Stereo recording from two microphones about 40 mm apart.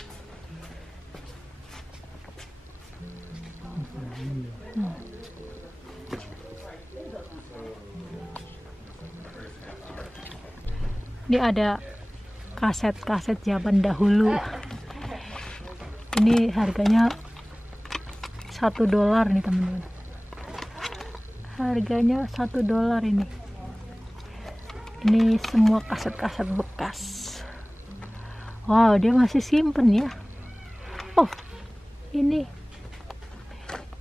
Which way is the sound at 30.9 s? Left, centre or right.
Centre.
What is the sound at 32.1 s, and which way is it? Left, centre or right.
Speech, centre.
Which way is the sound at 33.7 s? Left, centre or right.
Left.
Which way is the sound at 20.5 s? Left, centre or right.
Centre.